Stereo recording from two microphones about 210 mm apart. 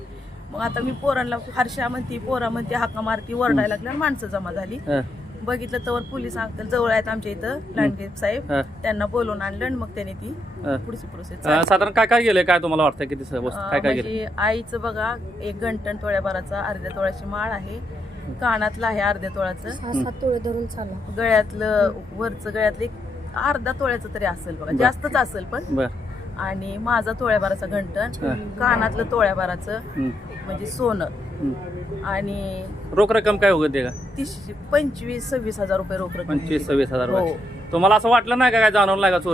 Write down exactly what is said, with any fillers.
मग आता मी पोरांना हर्षा म्हणते पोरा म्हणते हाका मारती ओरडायला लागल्यावर माणसं जमा झाली. बघितलं तर पोलीस अंकल जवळ आहेत आमच्या इथं लांडगे साहेब, त्यांना बोलवून आणलं आणि मग त्याने ती पुढची प्रोसेस. साधारण काय काय गेले काय तुम्हाला वाटतं किती काय काय गेले? आईचं बघा एक गंटन तोळ्याभराचा अर्ध्या तोळ्याची माळ आहे, कानातलं आहे अर्ध्या तोळ्याचं, तोळे धरून चालला, गळ्यातलं वरचं गळ्यातलं एक अर्धा तोळ्याचं तरी असेल बघा, जास्तच असेल पण, आणि माझा तोळ्याभराचा घंटन, कानातलं तोळ्याभराचं म्हणजे सोनं, आणि रोख रक्कम काय होते का तीस पंचवीस सव्वीस हजार रुपये रोख रक्कम. पंचवीस सव्वीस हजार. तुम्हाला असं वाटलं नाही का काय जाणवलं नाही का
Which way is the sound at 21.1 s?
Centre (ahead or behind).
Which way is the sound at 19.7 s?
20° right (ahead or behind).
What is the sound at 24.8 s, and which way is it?
Speech, centre (ahead or behind).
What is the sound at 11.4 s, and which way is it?
Speech, centre (ahead or behind).